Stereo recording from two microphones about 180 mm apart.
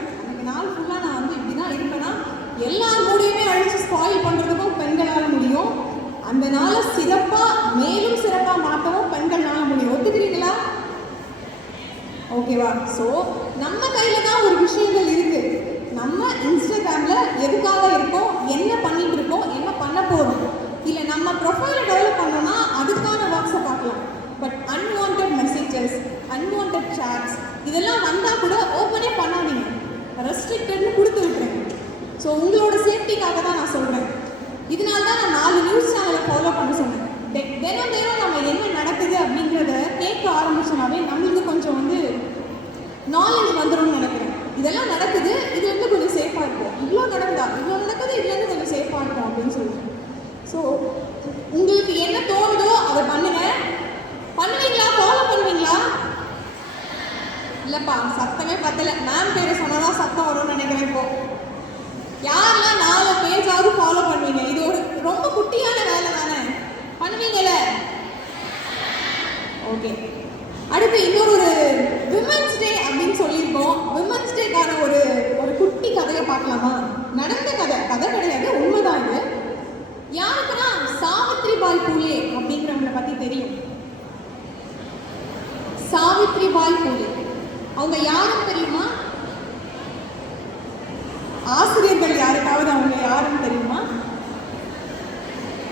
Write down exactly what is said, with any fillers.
அன்றைக்கி நாள் ஃபுல்லாக நான் வந்து இப்படி தான் இருப்பேன்னா எல்லார் மூடியுமே அழிச்சு ஸ்பாயில் பண்ணுறதுக்கும் பெண்களால் முடியும். அந்த நாளை சிறப்பாக மேலும் சிறப்பாக மாற்றவும் பெண்கள்னால முடியும். ஒத்துக்கிறீங்களா? ஓகேவா? ஸோ நம்ம கையில் தான் ஒரு விஷயங்கள் இருக்குது. நம்ம இன்ஸ்டாகிராமில் எதுக்காக இருக்கோம், என்ன பண்ணிட்டு இருக்கோம், என்ன பண்ண போகிறோம், இல்லை நம்ம ப்ரொஃபைலை டெவலப் பண்ணோம்னா அதுக்கான ஒர்க்ஸை பார்க்கலாம். பட் அன்வான்ட் மெசேஜஸ், அன்வான்ட் சாட்ஸ் இதெல்லாம் வந்தால் கூட ஓப்பனே பண்ணாதீங்க, ரெஸ்ட்ரிக்டட்னு கொடுத்து விட்டுருங்க. ஸோ உங்களோட சேஃப்டிக்காக தான் நான் சொல்கிறேன். இதனால தான் நான் நாலு நியூஸ் சேனலை ஃபாலோ பண்ண சொன்னேன். தினம் தினம் நம்ம என்ன நடக்குது அப்படிங்கிறத கேட்க ஆரம்பிச்சோனாவே நம்மளுக்கு கொஞ்சம் வந்து நாலேஜ் வந்துடும்னு நினைக்கிறேன். இதெல்லாம் நடக்குது, இது வந்து கொஞ்சம் சேஃபாக இருக்கும், இவ்வளோ நடந்தா இவ்வளோ நடக்குது, இதுலேருந்து கொஞ்சம் சேஃபாக இருக்கும் அப்படின்னு சொல்லுவேன். ஸோ உங்களுக்கு என்ன தோணுதோ அதை பண்ணுங்க. பண்ணுவீங்களா? ஃபாலோ பண்ணுவீங்களா? இல்லைப்பா சத்தமே பத்தலை, மேம் பேரை சொன்னதான் சத்தம் வரும்னு நினைக்கிறேன். இப்போ யாரெல்லாம் நாலு பேஜாவது ஃபாலோ பண்ணுவீங்க? இது ஒரு ரொம்ப குட்டியான வேலை தானே, பண்ணுவீங்கல்ல? ஓகே. அடுத்து இன்னொரு ஒரு விமன்ஸ் டே அப்படின்னு சொல்லியிருக்கோம். விமன்ஸ் டேக்கான ஒரு ஒரு குட்டி கதையை பார்க்கலாமா? நடந்த கதை கதை கிடையாது, உண்மைதான் இது. யாருக்குன்னா சாவித்ரி பாய் பூலே அப்படிங்கிறவங்களை பற்றி தெரியும். சாவித்ரி பாய் பூலே அவங்க யாரும் தெரியுமா? ஆசிரியர்கள் யாருக்காவது அவங்க யாருன்னு தெரியுமா?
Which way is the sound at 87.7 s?
25° left (ahead or behind).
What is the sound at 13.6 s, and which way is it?
A woman's voice, 25° left (ahead or behind).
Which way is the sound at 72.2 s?
25° left (ahead or behind).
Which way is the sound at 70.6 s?
25° left (ahead or behind).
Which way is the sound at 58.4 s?
25° left (ahead or behind).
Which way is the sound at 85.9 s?
25° left (ahead or behind).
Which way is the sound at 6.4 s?
25° left (ahead or behind).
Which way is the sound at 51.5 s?
25° left (ahead or behind).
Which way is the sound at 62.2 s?
25° left (ahead or behind).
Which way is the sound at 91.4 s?
25° left (ahead or behind).